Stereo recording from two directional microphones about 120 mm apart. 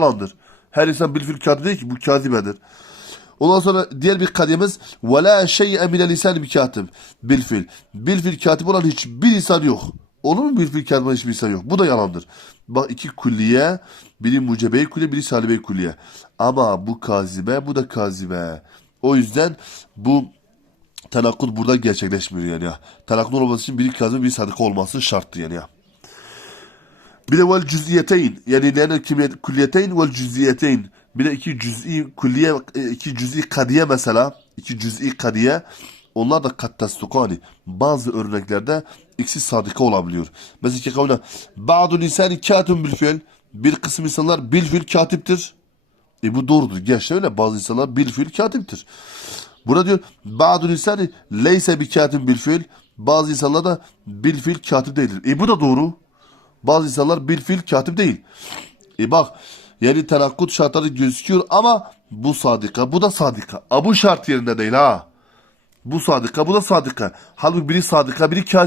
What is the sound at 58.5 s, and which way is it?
Speech, 45° left (ahead or behind).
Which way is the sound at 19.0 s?
45° left (ahead or behind).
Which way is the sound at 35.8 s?
40° left (ahead or behind).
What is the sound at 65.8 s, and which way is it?
Speech, 15° left (ahead or behind).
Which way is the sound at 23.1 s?
45° left (ahead or behind).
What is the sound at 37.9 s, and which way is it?
Speech, 25° left (ahead or behind).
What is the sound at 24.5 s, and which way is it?
Speech, 90° left.